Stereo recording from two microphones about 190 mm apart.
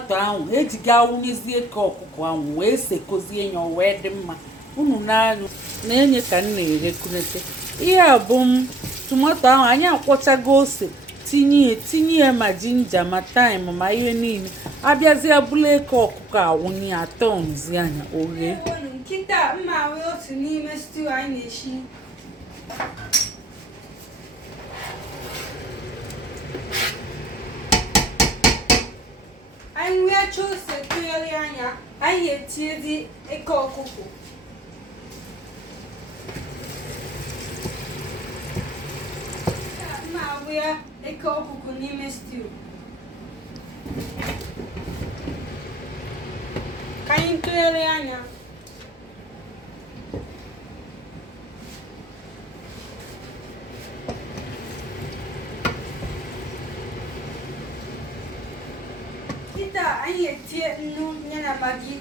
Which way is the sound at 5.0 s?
10° left (ahead or behind).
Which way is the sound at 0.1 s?
15° left (ahead or behind).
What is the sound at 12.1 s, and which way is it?
A woman's voice, 15° right (ahead or behind).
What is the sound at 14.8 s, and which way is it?
A woman's voice, 15° right (ahead or behind).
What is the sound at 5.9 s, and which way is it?
A woman's voice, 20° right (ahead or behind).